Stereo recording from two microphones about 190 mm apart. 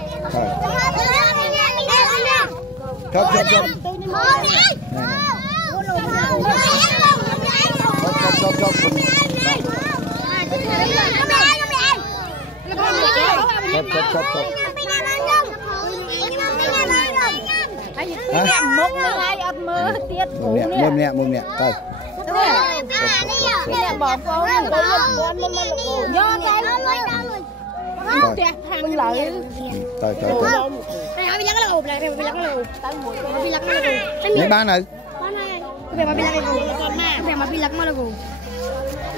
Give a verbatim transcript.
Chụp chụp chụp. Chụp chụp chụp. Chụp chụp chụp chụp. Một ngày ấp mơ tiết ngủ nè. Mồm nè, mồm nè, coi. Nè bỏ con con con do đây nó nó đẹp hàng lợi. Trời trời trời. Này bị lắc cái lù này, bị lắc cái lù. Bị lắc cái lù. Mấy ba này. Ba này. Cái mà bị lắc cái lù con ma. Cái mà bị lắc mà lù.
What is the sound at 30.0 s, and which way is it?
A child's voice, 60° left (ahead or behind).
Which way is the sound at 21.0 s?
60° left (ahead or behind).